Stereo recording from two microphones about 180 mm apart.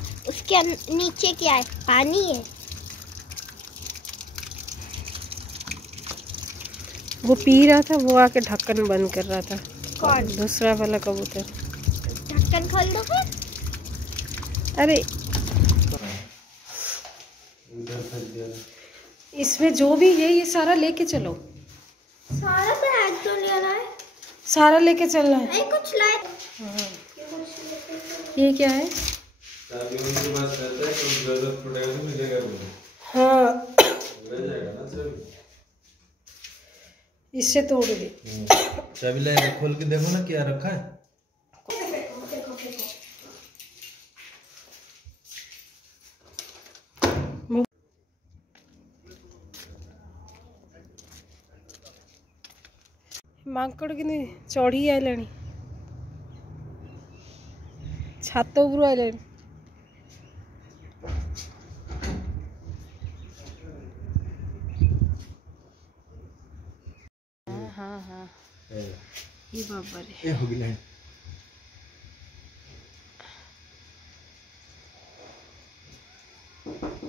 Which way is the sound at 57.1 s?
35° right (ahead or behind).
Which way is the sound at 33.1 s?
5° right (ahead or behind).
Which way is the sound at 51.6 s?
5° right (ahead or behind).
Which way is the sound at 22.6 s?
55° left (ahead or behind).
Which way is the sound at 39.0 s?
55° right (ahead or behind).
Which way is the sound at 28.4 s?
10° right (ahead or behind).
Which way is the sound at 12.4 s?
30° left (ahead or behind).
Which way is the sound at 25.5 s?
60° left (ahead or behind).